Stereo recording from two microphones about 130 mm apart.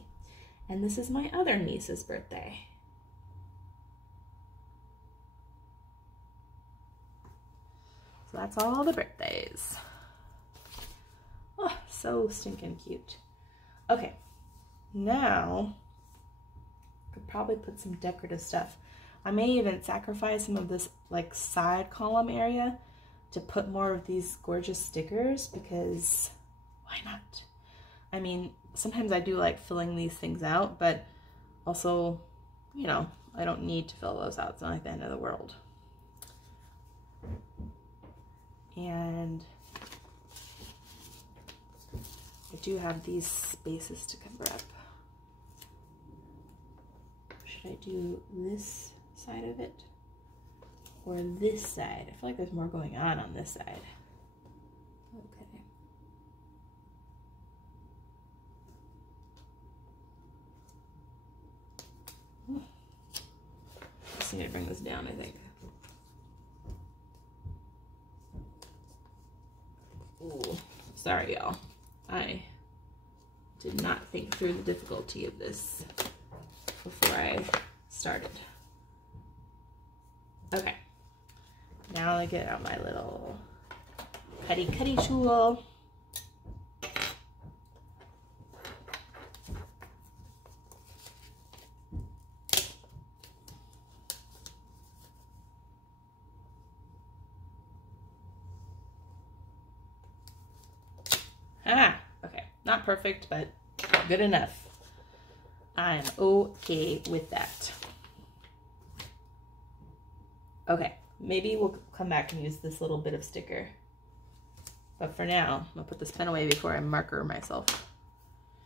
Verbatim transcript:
And this is my other niece's birthday. So that's all the birthdays. Oh, so stinking cute. Okay, now I could probably put some decorative stuff. I may even sacrifice some of this like side column area to put more of these gorgeous stickers, because why not? I mean, sometimes I do like filling these things out, but also, you know, I don't need to fill those out. It's not like the end of the world. And I do have these spaces to cover up. Should I do this side of it or this side? I feel like there's more going on on this side. Okay. Just need to bring this down, I think. Ooh, sorry y'all. I did not think through the difficulty of this before I started. Okay, now I get out my little cutty cutty tool. Ah, okay, not perfect, but good enough. I'm okay with that. Okay, maybe we'll come back and use this little bit of sticker. But for now, I'm gonna put this pen away before I marker myself.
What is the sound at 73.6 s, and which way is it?
Speech, 30° left (ahead or behind).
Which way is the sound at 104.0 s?
70° left (ahead or behind).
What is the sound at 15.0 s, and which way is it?
Speech, 45° left (ahead or behind).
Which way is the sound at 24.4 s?
55° left (ahead or behind).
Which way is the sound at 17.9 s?
65° left (ahead or behind).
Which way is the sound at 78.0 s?
45° left (ahead or behind).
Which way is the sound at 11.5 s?
45° left (ahead or behind).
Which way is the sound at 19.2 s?
50° left (ahead or behind).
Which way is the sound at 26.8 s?
45° left (ahead or behind).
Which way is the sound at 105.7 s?
40° left (ahead or behind).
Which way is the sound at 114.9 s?
60° left (ahead or behind).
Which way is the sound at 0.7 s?
55° left (ahead or behind).